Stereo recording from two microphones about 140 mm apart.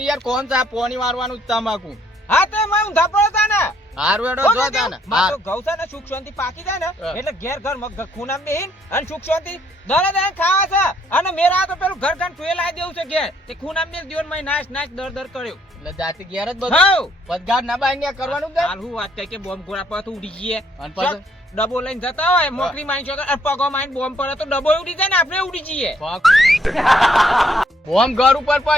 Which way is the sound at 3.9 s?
10° right (ahead or behind).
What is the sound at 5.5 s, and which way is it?
A woman's voice, 15° left (ahead or behind).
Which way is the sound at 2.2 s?
15° left (ahead or behind).